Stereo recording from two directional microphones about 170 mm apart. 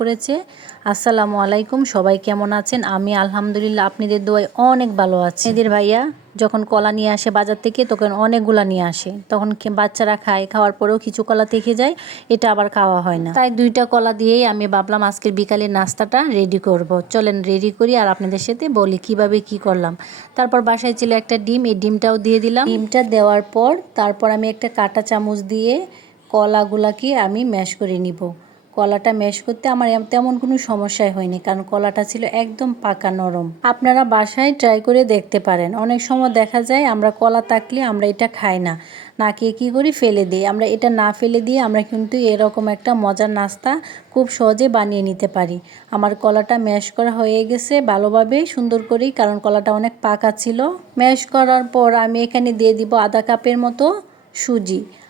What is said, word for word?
করেছে। আসসালামু আলাইকুম, সবাই কেমন আছেন? আমি আলহামদুলিল্লাহ আপনাদের দোয়ায় অনেক ভালো আছি। এদের ভাইয়া যখন কলা নিয়ে আসে বাজার থেকে তখন অনেকগুলা নিয়ে আসে, তখন বাচ্চারা খায়, খাওয়ার পরেও কিছু কলা থেকে যায়, এটা আবার খাওয়া হয় না। তাই দুইটা কলা দিয়েই আমি ভাবলাম আজকের বিকালের নাস্তাটা রেডি করব। চলেন রেডি করি আর আপনাদের সাথে বলি কিভাবে কি করলাম। তারপর বাসায় ছিল একটা ডিম, এই ডিমটাও দিয়ে দিলাম। ডিমটা দেওয়ার পর তারপর আমি একটা কাঁটা চামচ দিয়ে কলাগুলাকে আমি ম্যাশ করে নিব। কলাটা ম্যাশ করতে আমার তেমন কোনো সমস্যাই হয়নি, কারণ কলাটা ছিল একদম পাকা নরম। আপনারা বাসায় ট্রাই করে দেখতে পারেন। অনেক সময় দেখা যায় আমরা কলা থাকলে আমরা এটা খাই না, না খেয়ে কী করি ফেলে দিই। আমরা এটা না ফেলে দিয়ে আমরা কিন্তু এরকম একটা মজার নাস্তা খুব সহজে বানিয়ে নিতে পারি। আমার কলাটা ম্যাশ করা হয়ে গেছে ভালোভাবে সুন্দর করেই, কারণ কলাটা অনেক পাকা ছিল। ম্যাশ করার পর আমি এখানে দিয়ে দিব আধা কাপের মতো সুজি।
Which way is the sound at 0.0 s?
30° right (ahead or behind).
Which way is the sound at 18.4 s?
40° right (ahead or behind).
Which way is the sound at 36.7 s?
30° right (ahead or behind).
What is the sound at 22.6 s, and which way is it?
A woman's voice, 30° right (ahead or behind).